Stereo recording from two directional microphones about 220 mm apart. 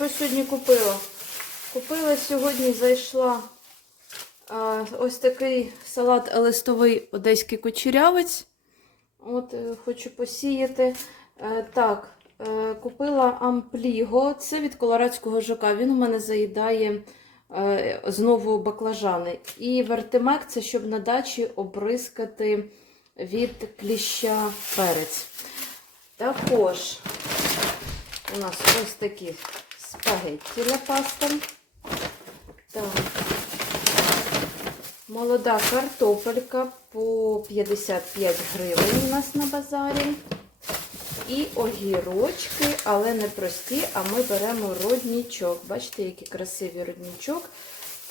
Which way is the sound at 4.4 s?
10° left (ahead or behind).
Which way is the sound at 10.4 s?
15° left (ahead or behind).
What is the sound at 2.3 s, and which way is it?
Speech, 5° left (ahead or behind).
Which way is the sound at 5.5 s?
25° left (ahead or behind).